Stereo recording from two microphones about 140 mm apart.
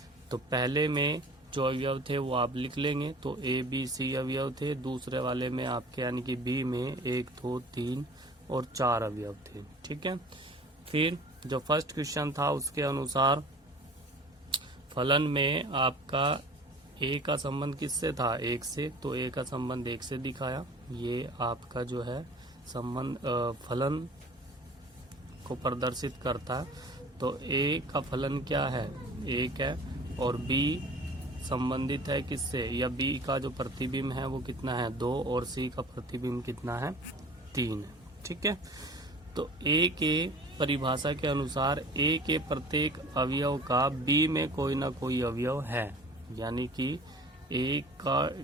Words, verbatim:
तो पहले में जो अवयव थे वो आप लिख लेंगे, तो ए बी सी अवयव थे। दूसरे वाले में आपके यानी कि बी में एक दो तीन और चार अवयव थे, ठीक है। फिर जो फर्स्ट क्वेश्चन था उसके अनुसार फलन में आपका ए का संबंध किससे था, एक से, तो ए का संबंध एक से दिखाया। ये आपका जो है संबंध फलन को प्रदर्शित करता है। तो ए का फलन क्या है, एक है, और बी संबंधित है किससे, या बी का जो प्रतिबिंब है वो कितना है, दो, और सी का प्रतिबिंब कितना है, तीन है, ठीक है। तो ए के परिभाषा के अनुसार ए के प्रत्येक अवयव का बी में कोई ना कोई अवयव है, यानी कि ए का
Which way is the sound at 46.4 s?
30° right (ahead or behind).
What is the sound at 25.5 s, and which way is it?
A man's voice, 30° right (ahead or behind).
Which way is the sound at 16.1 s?
35° right (ahead or behind).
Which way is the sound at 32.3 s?
30° right (ahead or behind).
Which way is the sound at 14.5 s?
35° right (ahead or behind).